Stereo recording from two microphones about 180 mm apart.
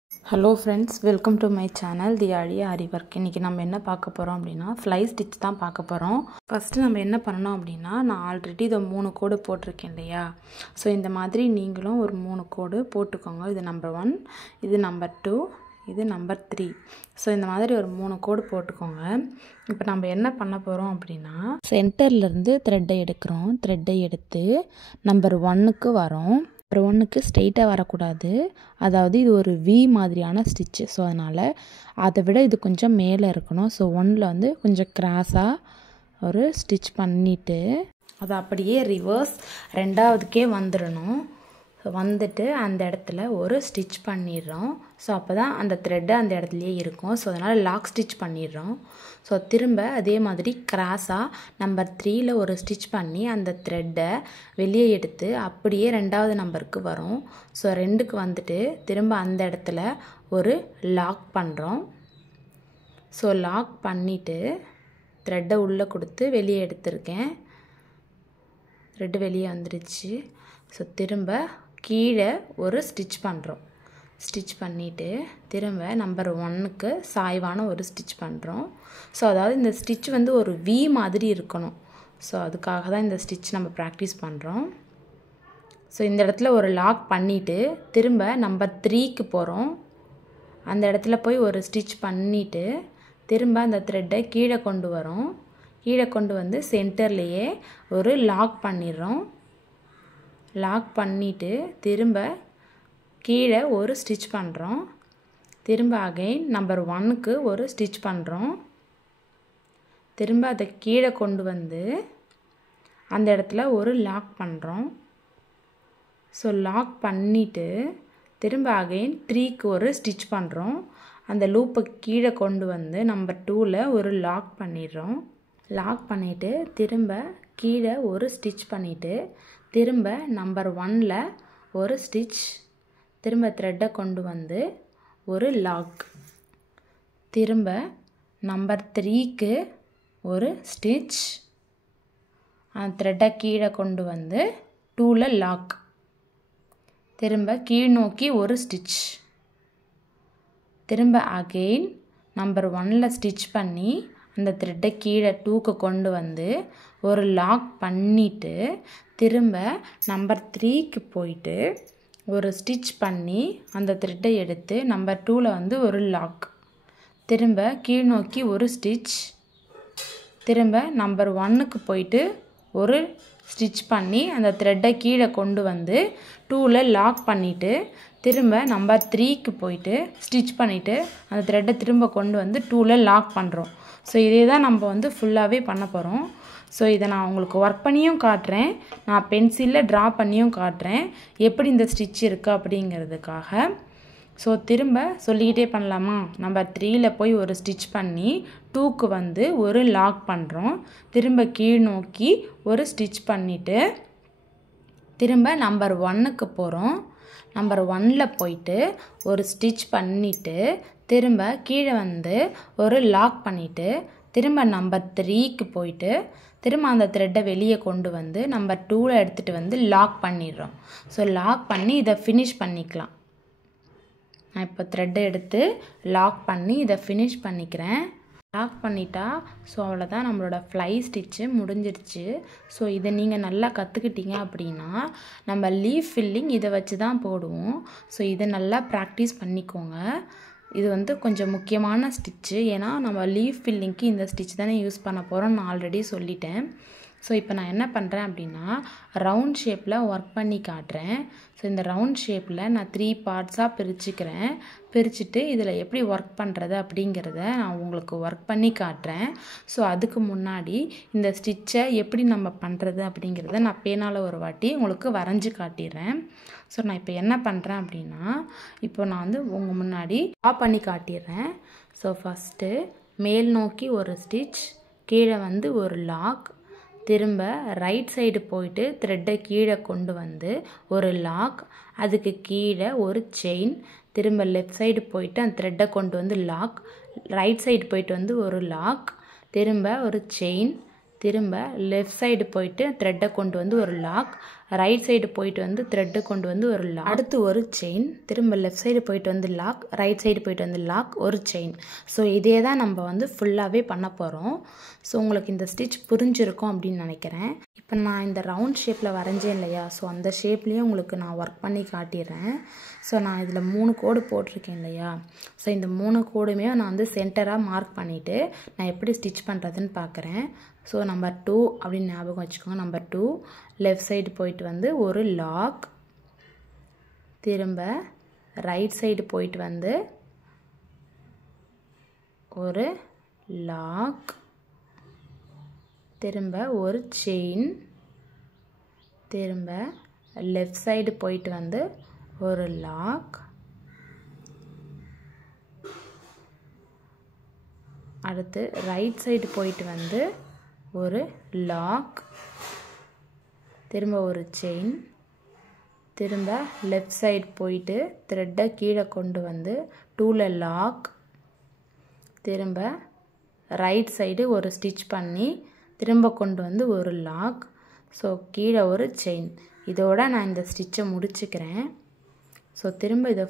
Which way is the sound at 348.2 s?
10° right (ahead or behind).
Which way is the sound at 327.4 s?
10° right (ahead or behind).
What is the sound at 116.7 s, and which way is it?
A woman's voice, 5° right (ahead or behind).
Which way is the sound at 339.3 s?
10° right (ahead or behind).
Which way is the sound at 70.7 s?
Centre (ahead or behind).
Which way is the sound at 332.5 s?
10° right (ahead or behind).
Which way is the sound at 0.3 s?
30° right (ahead or behind).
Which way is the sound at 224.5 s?
5° right (ahead or behind).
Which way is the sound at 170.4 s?
Centre (ahead or behind).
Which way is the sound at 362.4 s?
10° right (ahead or behind).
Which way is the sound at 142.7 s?
Centre (ahead or behind).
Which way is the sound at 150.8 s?
Centre (ahead or behind).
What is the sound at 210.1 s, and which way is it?
Speech, 5° right (ahead or behind).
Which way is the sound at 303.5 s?
10° right (ahead or behind).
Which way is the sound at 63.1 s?
Centre (ahead or behind).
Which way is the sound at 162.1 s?
Centre (ahead or behind).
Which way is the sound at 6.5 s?
10° right (ahead or behind).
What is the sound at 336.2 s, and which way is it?
A woman's voice, 10° right (ahead or behind).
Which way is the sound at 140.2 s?
Centre (ahead or behind).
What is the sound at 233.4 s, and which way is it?
A woman's voice, 10° right (ahead or behind).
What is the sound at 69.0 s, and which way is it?
Speech, centre (ahead or behind).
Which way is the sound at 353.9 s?
10° right (ahead or behind).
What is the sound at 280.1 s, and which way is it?
A woman's voice, 10° right (ahead or behind).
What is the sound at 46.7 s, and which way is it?
Speech, centre (ahead or behind).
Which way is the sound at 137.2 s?
Centre (ahead or behind).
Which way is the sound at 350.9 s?
10° right (ahead or behind).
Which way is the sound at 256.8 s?
Centre (ahead or behind).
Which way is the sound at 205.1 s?
Centre (ahead or behind).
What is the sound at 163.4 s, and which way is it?
Speech, centre (ahead or behind).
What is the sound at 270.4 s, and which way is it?
A woman's voice, 15° right (ahead or behind).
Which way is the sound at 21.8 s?
30° right (ahead or behind).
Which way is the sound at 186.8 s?
Centre (ahead or behind).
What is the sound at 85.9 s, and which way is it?
A woman's voice, centre (ahead or behind).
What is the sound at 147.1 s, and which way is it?
A woman's voice, centre (ahead or behind).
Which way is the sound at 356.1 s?
10° right (ahead or behind).